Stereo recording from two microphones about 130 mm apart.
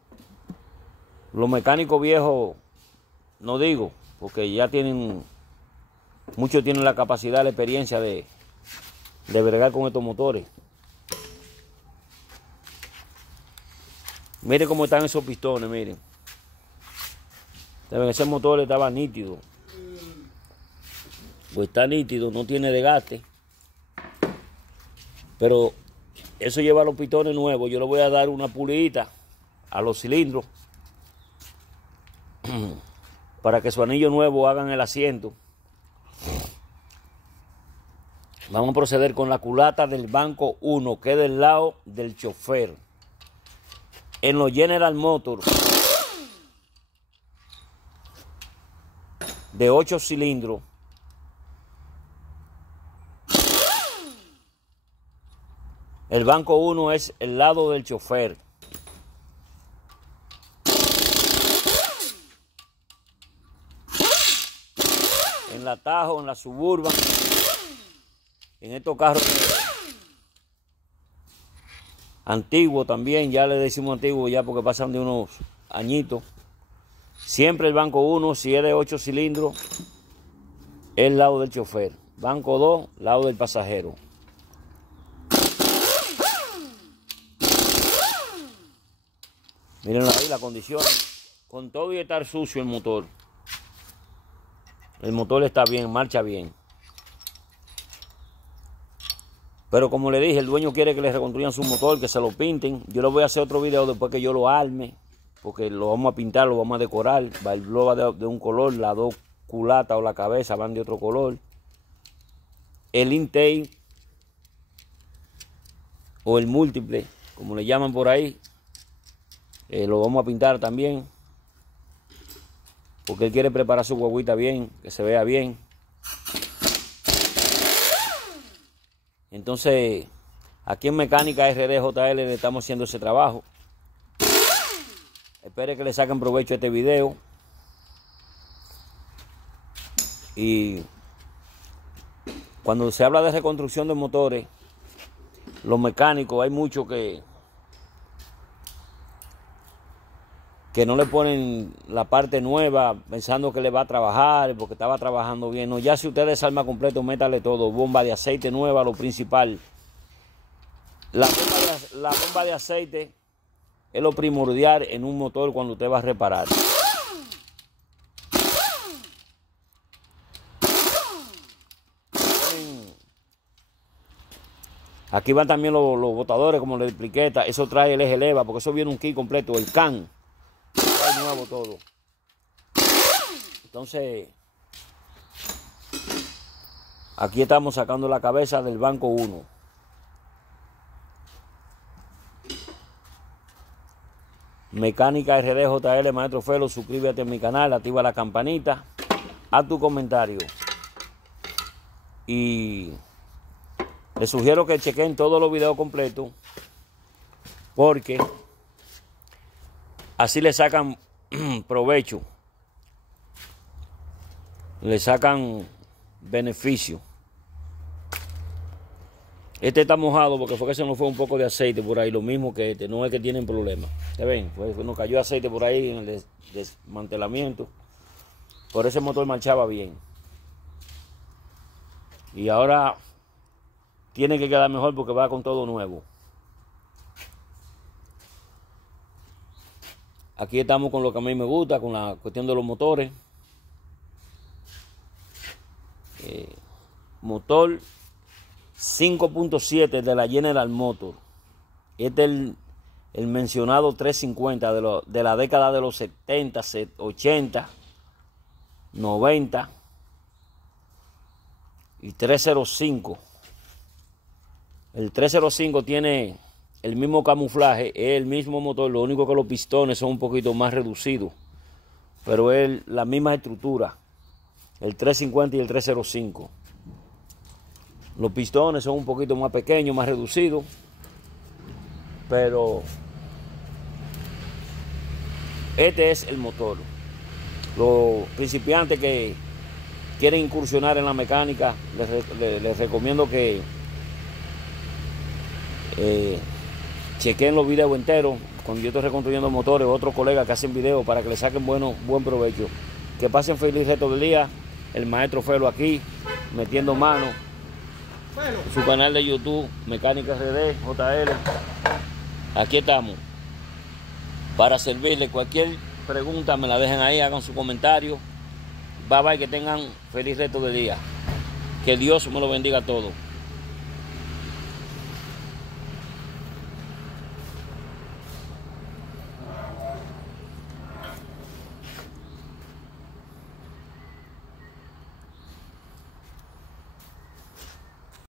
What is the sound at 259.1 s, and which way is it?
Speech, 55° right (ahead or behind).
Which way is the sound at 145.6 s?
35° right (ahead or behind).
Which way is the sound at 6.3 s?
25° right (ahead or behind).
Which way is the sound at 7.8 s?
50° right (ahead or behind).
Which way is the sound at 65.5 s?
25° right (ahead or behind).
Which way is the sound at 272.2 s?
55° right (ahead or behind).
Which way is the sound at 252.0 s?
55° right (ahead or behind).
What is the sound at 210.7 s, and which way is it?
Speech, 55° right (ahead or behind).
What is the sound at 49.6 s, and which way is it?
Speech, 25° right (ahead or behind).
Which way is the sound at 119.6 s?
15° right (ahead or behind).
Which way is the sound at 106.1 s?
50° right (ahead or behind).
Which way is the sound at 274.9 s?
60° right (ahead or behind).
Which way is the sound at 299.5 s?
40° right (ahead or behind).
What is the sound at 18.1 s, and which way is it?
Speech, 25° right (ahead or behind).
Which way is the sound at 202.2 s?
25° left (ahead or behind).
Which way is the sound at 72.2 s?
20° right (ahead or behind).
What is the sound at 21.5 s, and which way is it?
Speech, 40° right (ahead or behind).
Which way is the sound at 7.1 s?
50° right (ahead or behind).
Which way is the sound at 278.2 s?
40° right (ahead or behind).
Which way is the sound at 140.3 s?
25° right (ahead or behind).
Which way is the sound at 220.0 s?
40° right (ahead or behind).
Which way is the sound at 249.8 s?
55° right (ahead or behind).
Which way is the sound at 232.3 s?
65° right (ahead or behind).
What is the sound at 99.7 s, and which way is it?
A man's voice, 20° right (ahead or behind).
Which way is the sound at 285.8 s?
25° right (ahead or behind).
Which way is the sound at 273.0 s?
20° right (ahead or behind).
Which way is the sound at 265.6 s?
35° right (ahead or behind).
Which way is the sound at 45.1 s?
25° right (ahead or behind).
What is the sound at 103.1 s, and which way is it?
Speech, 55° right (ahead or behind).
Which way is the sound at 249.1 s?
35° right (ahead or behind).